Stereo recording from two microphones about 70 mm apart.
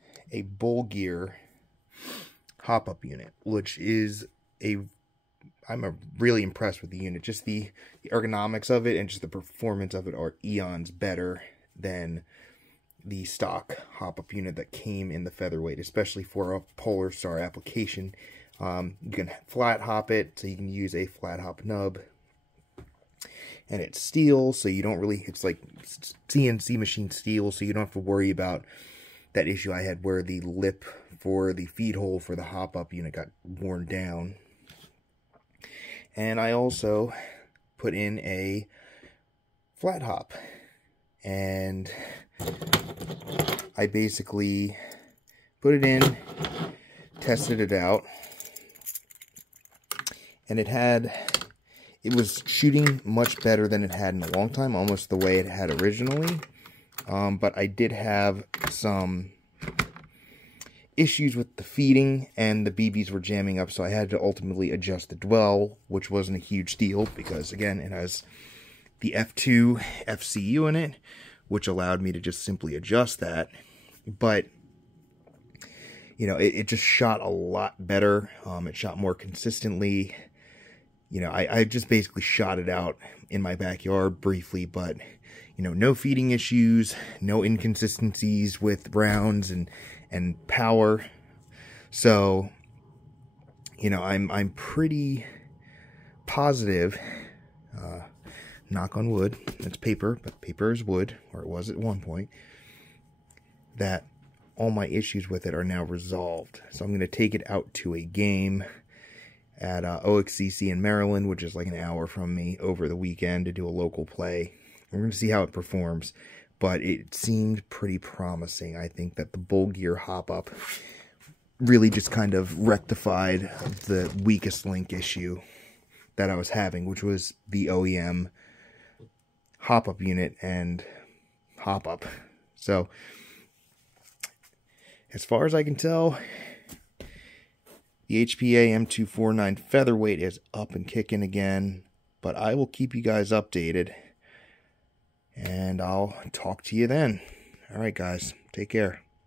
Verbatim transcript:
a Bull Gear hop-up unit, which is a, I'm a, really impressed with the unit. Just the, the ergonomics of it and just the performance of it are eons better than the stock hop-up unit that came in the Featherweight, especially for a Polar Star application. Um, you can flat hop it, so you can use a flat hop nub. And it's steel, so you don't really, it's like C N C machine steel, so you don't have to worry about that issue I had where the lip for the feed hole for the hop-up unit got worn down. And I also put in a flat hop. And I basically put it in, tested it out, and it had, it was shooting much better than it had in a long time, almost the way it had originally. Um, but I did have some issues with the feeding, and the B Bs were jamming up, so I had to ultimately adjust the dwell, which wasn't a huge deal, because again, it has the F two F C U in it, which allowed me to just simply adjust that. But, you know, it, it just shot a lot better. Um, it shot more consistently. You know, I, I just basically shot it out in my backyard briefly, but, you know, no feeding issues, no inconsistencies with rounds and, and power. So, you know, I'm, I'm pretty positive, uh, knock on wood, it's paper, but paper is wood, or it was at one point, that all my issues with it are now resolved. So I'm going to take it out to a game at uh, O X C C in Maryland, which is like an hour from me, over the weekend to do a local play. We're going to see how it performs, but it seemed pretty promising. I think that the Bull Gear hop-up really just kind of rectified the weakest link issue that I was having, which was the O E M hop-up unit and hop-up. So, as far as I can tell, the H P A M two forty-nine Featherweight is up and kicking again, but I will keep you guys updated, and I'll talk to you then. All right, guys, take care.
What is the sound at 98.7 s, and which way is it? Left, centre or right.
Speech, left.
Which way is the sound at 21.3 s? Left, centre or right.
Left.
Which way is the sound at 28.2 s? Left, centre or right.
Left.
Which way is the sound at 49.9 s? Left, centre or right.
Left.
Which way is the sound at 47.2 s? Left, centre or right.
Left.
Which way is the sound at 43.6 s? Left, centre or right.
Left.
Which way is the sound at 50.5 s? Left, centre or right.
Left.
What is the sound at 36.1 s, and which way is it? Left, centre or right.
Speech, left.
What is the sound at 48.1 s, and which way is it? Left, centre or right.
Keys jangling, left.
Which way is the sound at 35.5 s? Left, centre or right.
Centre.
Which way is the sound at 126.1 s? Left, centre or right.
Left.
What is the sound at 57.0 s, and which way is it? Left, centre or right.
Speech, left.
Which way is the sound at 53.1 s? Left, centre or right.
Left.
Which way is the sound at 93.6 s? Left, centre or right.
Left.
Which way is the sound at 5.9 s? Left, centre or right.
Centre.